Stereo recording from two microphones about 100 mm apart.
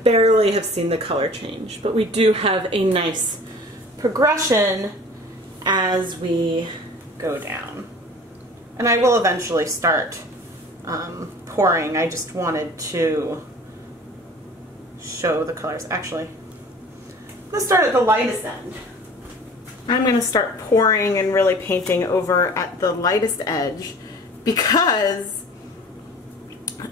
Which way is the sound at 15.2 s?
30° right (ahead or behind).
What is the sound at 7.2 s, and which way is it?
Speech, 25° right (ahead or behind).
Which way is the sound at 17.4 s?
35° right (ahead or behind).